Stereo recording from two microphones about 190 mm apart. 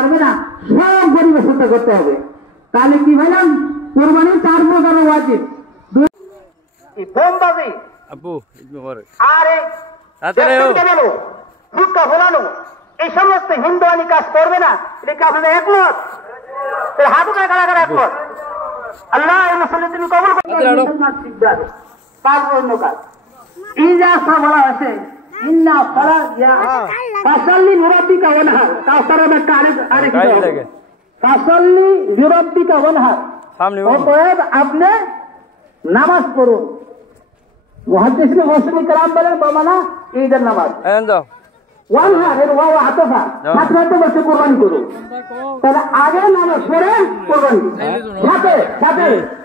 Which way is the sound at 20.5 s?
50° right (ahead or behind).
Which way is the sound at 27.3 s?
35° right (ahead or behind).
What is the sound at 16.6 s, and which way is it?
A man's voice, centre (ahead or behind).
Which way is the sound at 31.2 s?
40° right (ahead or behind).